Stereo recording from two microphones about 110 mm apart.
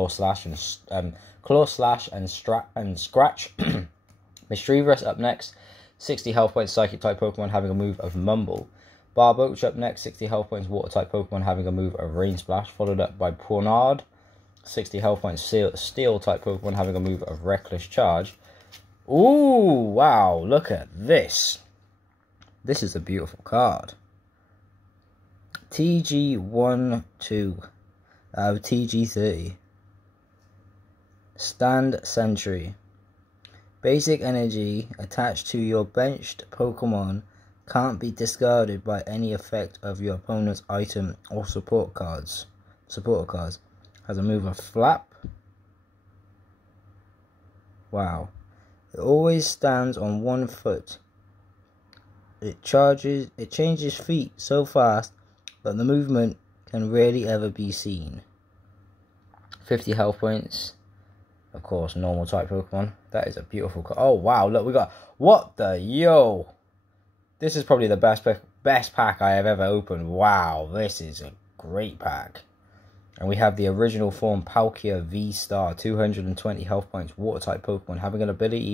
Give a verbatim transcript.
slash and um, claw slash and strat and scratch. Mischievous up next, sixty health points, psychic type Pokemon having a move of Mumble. Barboach up next, sixty health points, water type Pokemon having a move of Rain Splash, followed up by Pornard, sixty health points, steel type Pokemon having a move of Reckless Charge. Ooh, wow, look at this. This is a beautiful card. T G one two, uh, T G thirty. Stand Sentry. Basic energy attached to your benched Pokemon can't be discarded by any effect of your opponent's item or support cards. Supporter cards. Has a move of Flap. Wow. It always stands on one foot. It charges. It changes feet so fast that the movement can rarely ever be seen. fifty health points. Of course, normal type Pokemon. That is a beautiful card. Oh wow! Look, we got what the yo. This is probably the best best pack I have ever opened. Wow, this is a great pack. And we have the original form Palkia V-Star, two hundred twenty health points, water type Pokemon, having an ability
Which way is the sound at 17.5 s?
15° left (ahead or behind).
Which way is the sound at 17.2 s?
Centre (ahead or behind).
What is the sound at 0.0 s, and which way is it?
Speech, 20° left (ahead or behind).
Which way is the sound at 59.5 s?
10° left (ahead or behind).